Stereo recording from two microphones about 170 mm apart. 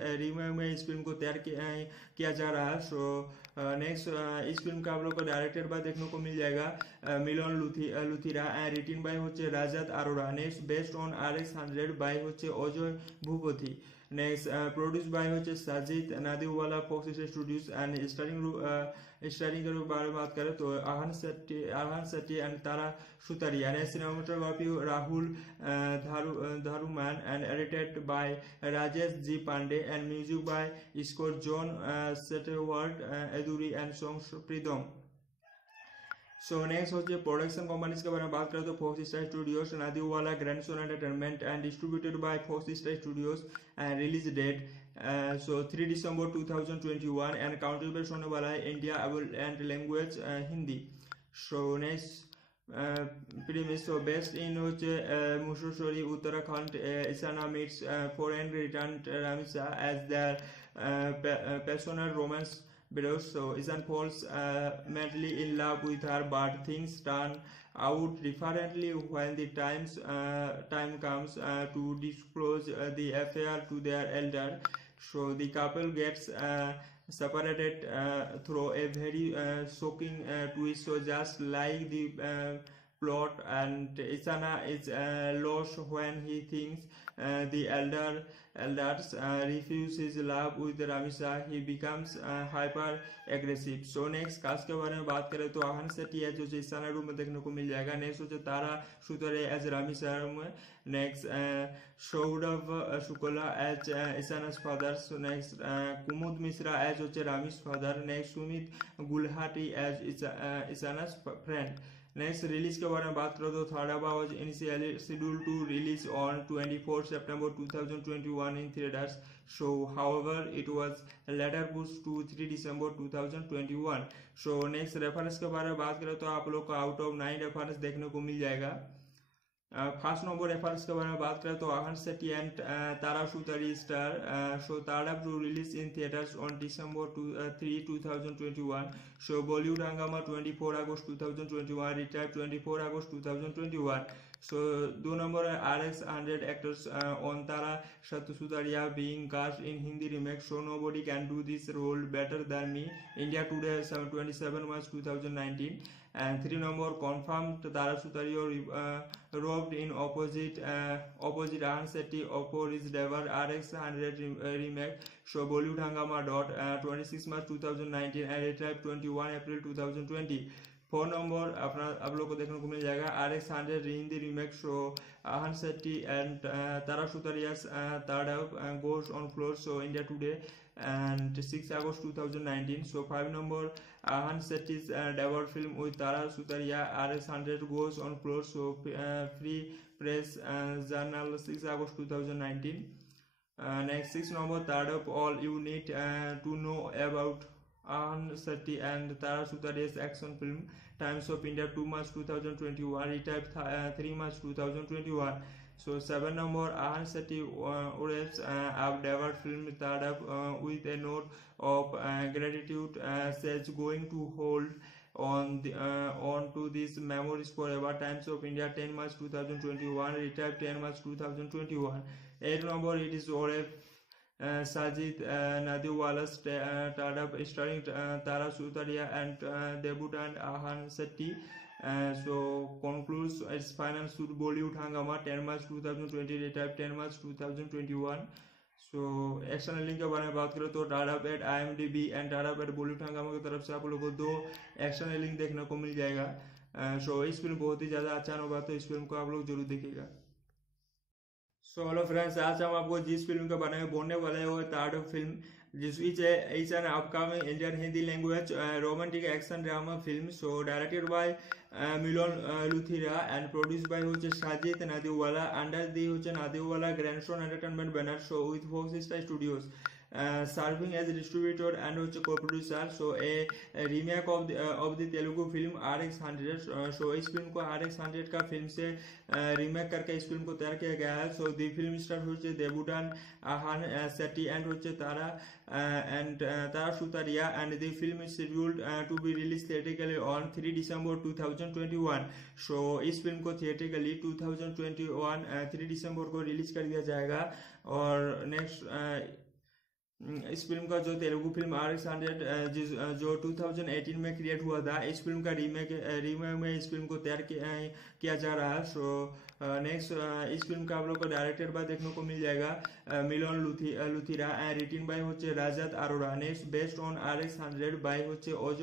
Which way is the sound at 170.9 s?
20° right (ahead or behind).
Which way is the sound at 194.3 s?
20° right (ahead or behind).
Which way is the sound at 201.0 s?
20° right (ahead or behind).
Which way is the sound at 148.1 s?
20° right (ahead or behind).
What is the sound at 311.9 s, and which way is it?
A man's voice, centre (ahead or behind).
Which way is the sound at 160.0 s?
20° right (ahead or behind).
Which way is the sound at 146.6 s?
20° right (ahead or behind).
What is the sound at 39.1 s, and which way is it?
A man's voice, 20° right (ahead or behind).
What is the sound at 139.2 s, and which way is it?
A man's voice, 20° right (ahead or behind).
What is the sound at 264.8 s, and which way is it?
A man's voice, 20° right (ahead or behind).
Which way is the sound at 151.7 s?
20° right (ahead or behind).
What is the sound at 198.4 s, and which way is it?
A man's voice, 20° right (ahead or behind).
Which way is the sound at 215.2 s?
20° right (ahead or behind).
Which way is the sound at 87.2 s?
25° right (ahead or behind).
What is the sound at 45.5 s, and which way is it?
Speech, 20° right (ahead or behind).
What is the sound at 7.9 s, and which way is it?
Speech, 25° right (ahead or behind).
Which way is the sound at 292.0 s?
Centre (ahead or behind).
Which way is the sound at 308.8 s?
Centre (ahead or behind).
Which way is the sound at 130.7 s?
20° right (ahead or behind).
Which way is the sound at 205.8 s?
20° right (ahead or behind).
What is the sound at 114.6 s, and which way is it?
Speech, 20° right (ahead or behind).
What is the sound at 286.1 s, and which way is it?
A man's voice, 20° right (ahead or behind).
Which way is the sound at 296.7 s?
5° left (ahead or behind).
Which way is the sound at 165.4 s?
20° right (ahead or behind).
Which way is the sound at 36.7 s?
20° right (ahead or behind).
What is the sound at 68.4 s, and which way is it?
A man's voice, 25° right (ahead or behind).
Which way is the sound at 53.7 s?
20° right (ahead or behind).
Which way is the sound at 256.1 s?
Centre (ahead or behind).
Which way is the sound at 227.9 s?
20° right (ahead or behind).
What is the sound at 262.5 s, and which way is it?
A man's voice, 20° right (ahead or behind).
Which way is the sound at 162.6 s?
20° right (ahead or behind).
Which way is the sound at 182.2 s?
20° right (ahead or behind).